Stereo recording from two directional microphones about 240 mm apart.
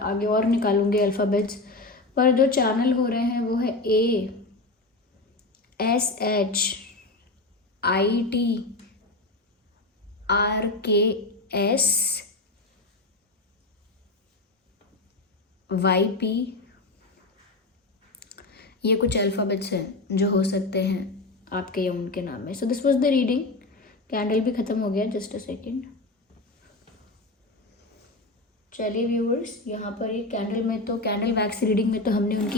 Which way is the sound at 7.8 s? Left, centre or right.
Left.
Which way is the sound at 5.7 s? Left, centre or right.
Left.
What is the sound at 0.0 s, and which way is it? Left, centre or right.
A woman's voice, left.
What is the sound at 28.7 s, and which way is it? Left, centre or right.
A woman's voice, left.